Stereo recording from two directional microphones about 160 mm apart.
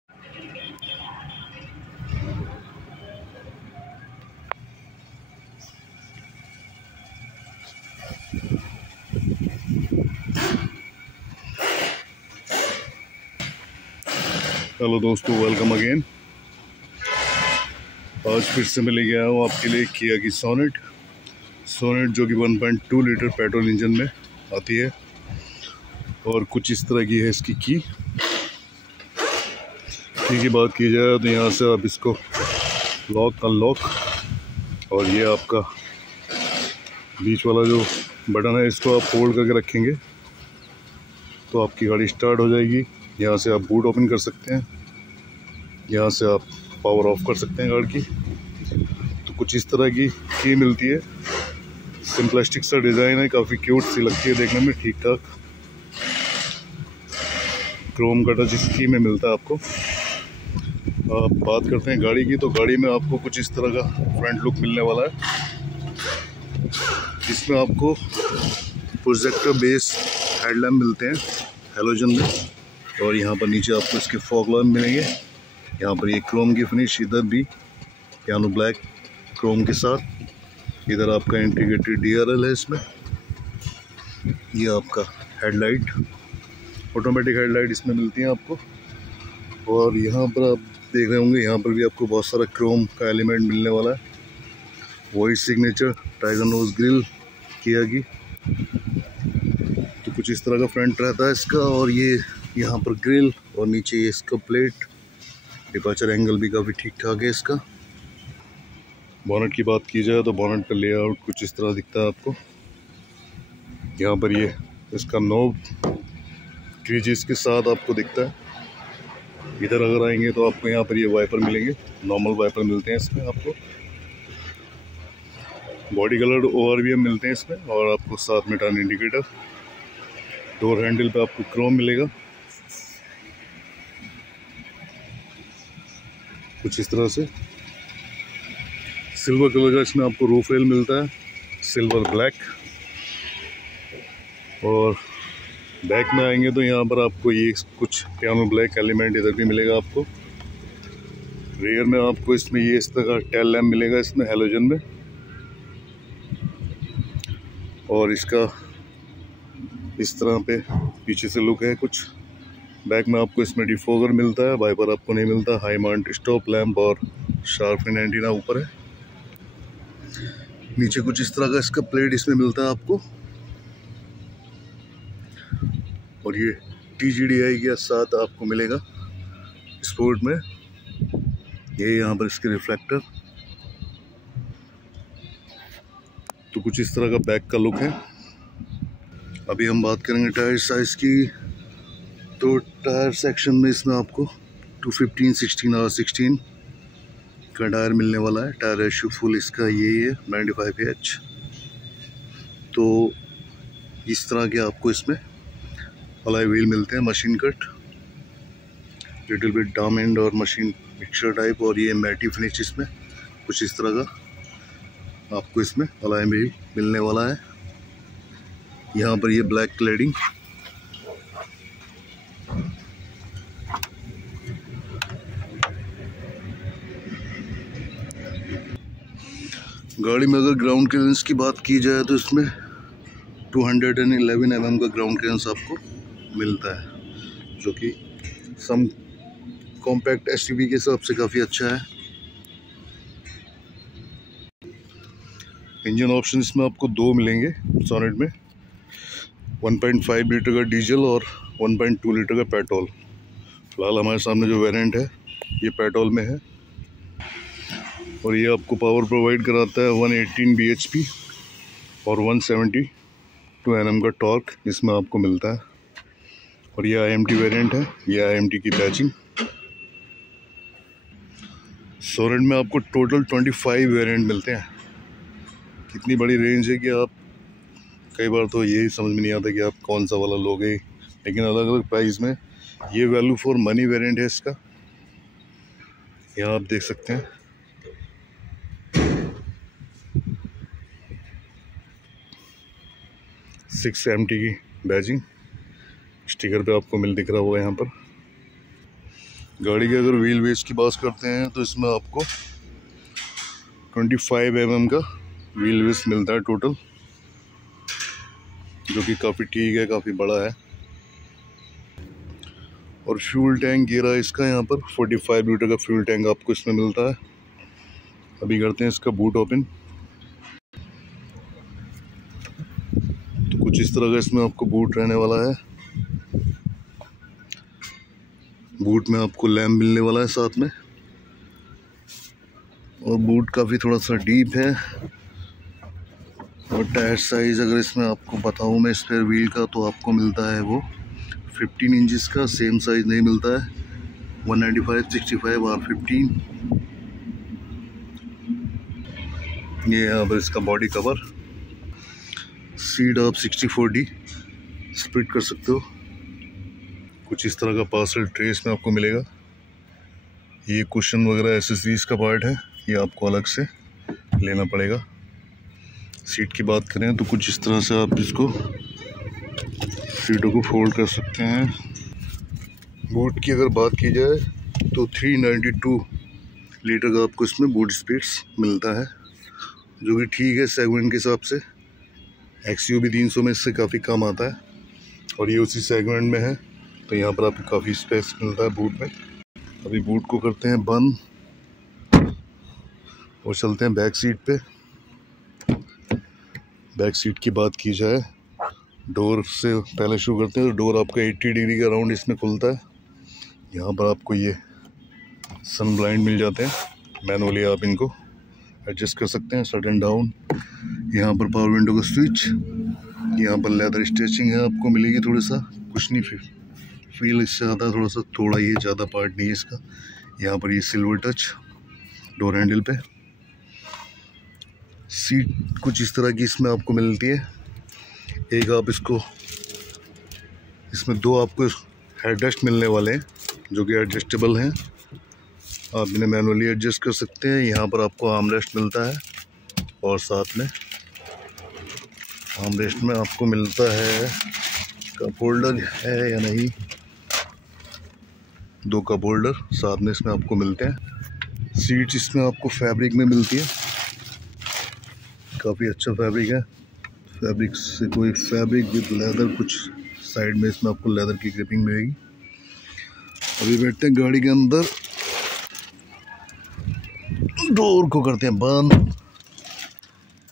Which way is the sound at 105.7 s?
10° right (ahead or behind).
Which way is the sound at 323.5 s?
5° right (ahead or behind).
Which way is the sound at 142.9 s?
65° right (ahead or behind).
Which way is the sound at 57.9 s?
20° right (ahead or behind).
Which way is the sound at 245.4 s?
5° right (ahead or behind).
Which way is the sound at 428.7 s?
10° right (ahead or behind).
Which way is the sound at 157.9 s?
10° right (ahead or behind).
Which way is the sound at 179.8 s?
5° right (ahead or behind).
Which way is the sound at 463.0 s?
10° right (ahead or behind).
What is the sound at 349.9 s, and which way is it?
Speech, 15° right (ahead or behind).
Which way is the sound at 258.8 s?
Centre (ahead or behind).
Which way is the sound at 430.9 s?
15° right (ahead or behind).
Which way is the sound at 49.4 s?
20° right (ahead or behind).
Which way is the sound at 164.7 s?
20° right (ahead or behind).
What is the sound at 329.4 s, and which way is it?
Speech, 5° right (ahead or behind).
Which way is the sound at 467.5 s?
5° right (ahead or behind).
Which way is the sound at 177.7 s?
25° right (ahead or behind).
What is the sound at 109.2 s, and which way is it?
Speech, centre (ahead or behind).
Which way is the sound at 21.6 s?
10° right (ahead or behind).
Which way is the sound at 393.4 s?
20° right (ahead or behind).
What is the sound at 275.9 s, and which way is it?
Speech, 10° right (ahead or behind).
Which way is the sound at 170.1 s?
15° right (ahead or behind).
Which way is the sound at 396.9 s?
35° right (ahead or behind).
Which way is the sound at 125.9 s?
Centre (ahead or behind).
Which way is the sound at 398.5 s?
15° right (ahead or behind).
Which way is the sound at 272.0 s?
Centre (ahead or behind).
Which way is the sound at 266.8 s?
5° right (ahead or behind).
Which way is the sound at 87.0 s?
15° right (ahead or behind).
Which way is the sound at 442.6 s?
10° right (ahead or behind).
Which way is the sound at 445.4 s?
15° right (ahead or behind).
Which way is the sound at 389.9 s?
15° left (ahead or behind).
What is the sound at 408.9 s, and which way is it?
Speech, 25° right (ahead or behind).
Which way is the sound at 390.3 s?
5° right (ahead or behind).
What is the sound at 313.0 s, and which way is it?
Speech, 10° right (ahead or behind).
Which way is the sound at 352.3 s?
15° right (ahead or behind).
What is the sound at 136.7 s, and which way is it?
Speech, 25° right (ahead or behind).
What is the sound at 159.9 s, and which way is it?
Speech, 15° right (ahead or behind).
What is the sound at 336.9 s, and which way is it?
Speech, 10° right (ahead or behind).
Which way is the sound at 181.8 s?
15° right (ahead or behind).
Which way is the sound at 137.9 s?
90° right.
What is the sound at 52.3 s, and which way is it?
Speech, 20° right (ahead or behind).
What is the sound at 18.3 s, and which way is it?
Speech, 10° right (ahead or behind).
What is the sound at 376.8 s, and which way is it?
Speech, 5° right (ahead or behind).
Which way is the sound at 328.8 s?
5° right (ahead or behind).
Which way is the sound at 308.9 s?
5° right (ahead or behind).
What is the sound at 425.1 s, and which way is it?
Speech, 25° right (ahead or behind).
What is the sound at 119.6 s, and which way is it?
Speech, centre (ahead or behind).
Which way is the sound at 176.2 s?
10° right (ahead or behind).